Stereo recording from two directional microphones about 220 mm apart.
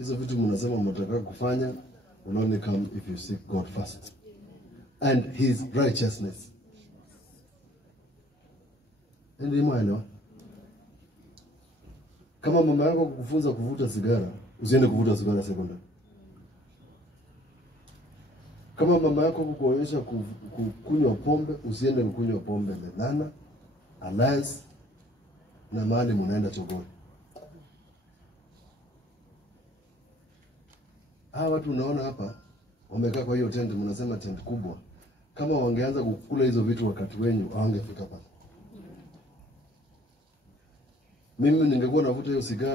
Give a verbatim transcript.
Hizo vitu mnasema mnataka kufanya will only come if you seek God first and his righteousness. Ndio maana kama mama yako kukufunza kuvuta sigara, usiende kuvuta sigara sekondari. Kama mama yako kukuonyesha kukunywa pombe, usiende kukunywa pombe Lenana, Alliance na mahali mnaenda Chogoni. Hawa watu unaona hapa wamekaa kwa hiyo tent, mnasema tent kubwa. Kama wangeanza kukula hizo vitu wakati wenyu, hawangefika hapa. Mimi ningekuwa navuta hiyo sigara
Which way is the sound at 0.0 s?
55° left (ahead or behind).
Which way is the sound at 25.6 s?
55° left (ahead or behind).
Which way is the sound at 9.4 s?
55° left (ahead or behind).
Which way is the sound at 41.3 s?
55° left (ahead or behind).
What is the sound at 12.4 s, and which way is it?
A man's voice, 55° left (ahead or behind).